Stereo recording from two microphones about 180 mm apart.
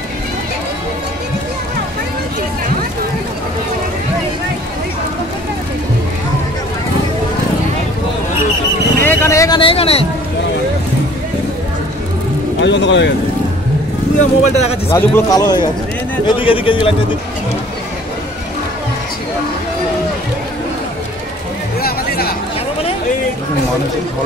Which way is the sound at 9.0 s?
15° left (ahead or behind).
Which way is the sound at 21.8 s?
55° left (ahead or behind).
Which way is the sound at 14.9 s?
20° left (ahead or behind).